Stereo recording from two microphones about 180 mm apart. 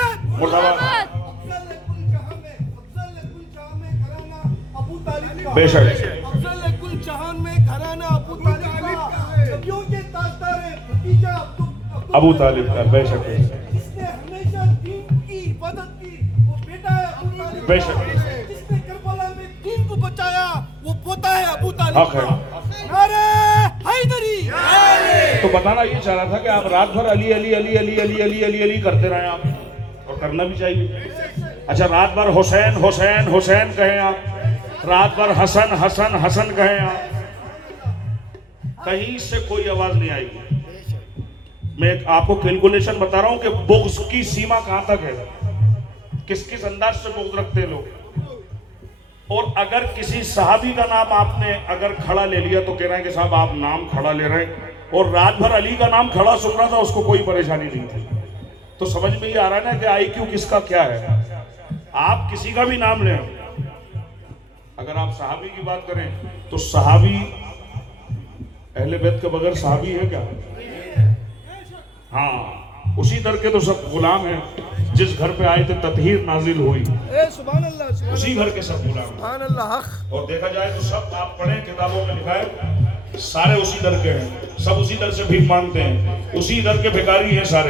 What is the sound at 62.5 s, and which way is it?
A man's voice, 25° right (ahead or behind).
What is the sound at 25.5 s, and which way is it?
A man's voice, 30° right (ahead or behind).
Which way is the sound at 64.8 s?
30° right (ahead or behind).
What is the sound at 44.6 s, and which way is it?
A man's voice, 25° right (ahead or behind).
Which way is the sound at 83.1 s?
50° right (ahead or behind).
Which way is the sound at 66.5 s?
30° right (ahead or behind).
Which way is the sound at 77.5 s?
50° left (ahead or behind).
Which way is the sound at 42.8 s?
25° right (ahead or behind).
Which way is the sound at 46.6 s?
25° right (ahead or behind).